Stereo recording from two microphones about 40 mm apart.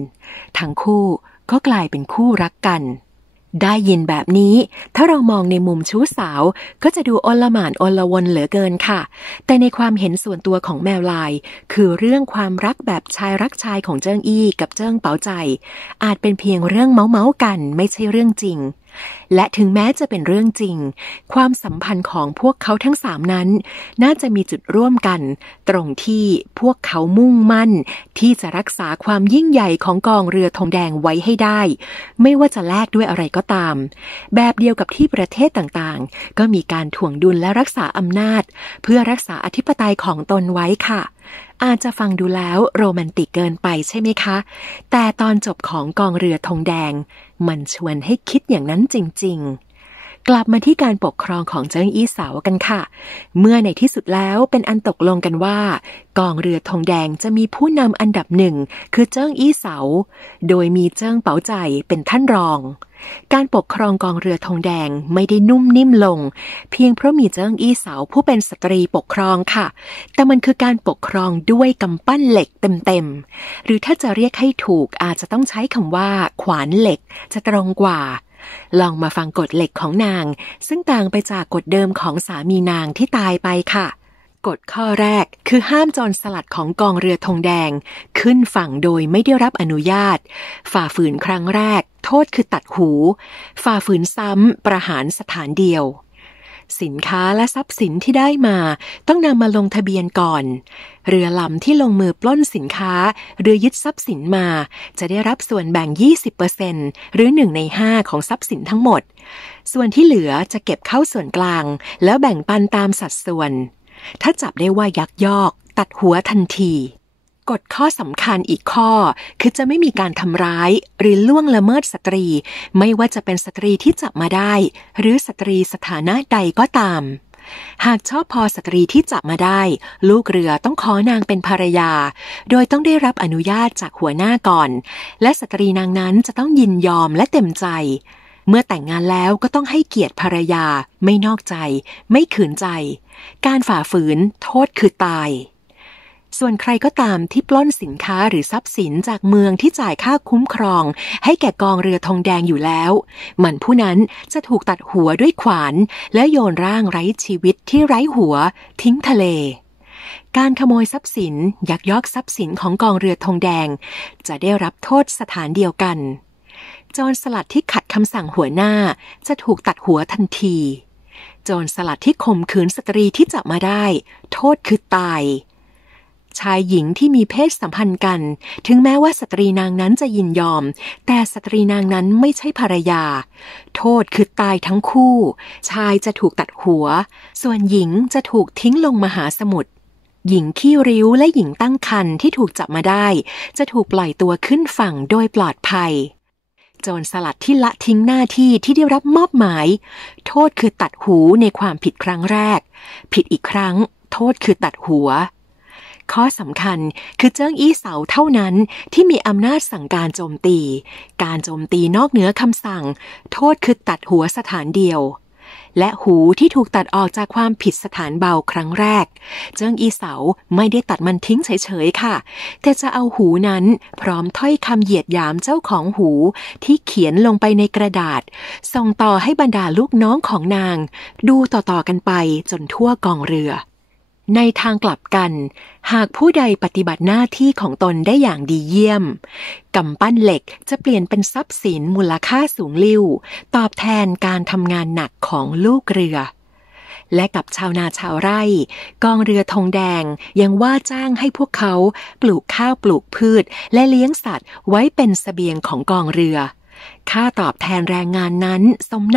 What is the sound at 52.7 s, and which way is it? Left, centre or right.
A woman's voice, right.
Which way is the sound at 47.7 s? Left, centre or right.
Centre.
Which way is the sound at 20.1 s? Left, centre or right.
Right.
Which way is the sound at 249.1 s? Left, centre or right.
Left.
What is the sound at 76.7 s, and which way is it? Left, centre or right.
Speech, right.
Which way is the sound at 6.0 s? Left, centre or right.
Right.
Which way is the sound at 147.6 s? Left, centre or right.
Right.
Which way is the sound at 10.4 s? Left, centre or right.
Centre.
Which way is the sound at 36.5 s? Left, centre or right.
Right.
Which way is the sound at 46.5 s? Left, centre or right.
Right.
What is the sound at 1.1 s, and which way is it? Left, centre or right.
Speech, right.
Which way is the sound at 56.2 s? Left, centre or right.
Centre.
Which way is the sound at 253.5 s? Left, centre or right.
Centre.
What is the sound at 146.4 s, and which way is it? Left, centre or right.
Speech, centre.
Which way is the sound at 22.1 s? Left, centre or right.
Right.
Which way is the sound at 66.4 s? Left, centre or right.
Right.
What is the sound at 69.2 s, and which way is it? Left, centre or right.
Speech, right.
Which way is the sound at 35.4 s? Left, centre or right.
Right.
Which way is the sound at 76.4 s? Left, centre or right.
Centre.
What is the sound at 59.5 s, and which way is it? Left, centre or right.
Speech, right.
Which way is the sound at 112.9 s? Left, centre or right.
Centre.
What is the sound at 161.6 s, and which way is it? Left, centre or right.
Speech, centre.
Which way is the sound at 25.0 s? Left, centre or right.
Right.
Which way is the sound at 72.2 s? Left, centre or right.
Centre.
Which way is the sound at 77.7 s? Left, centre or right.
Centre.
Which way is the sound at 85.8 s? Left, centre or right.
Right.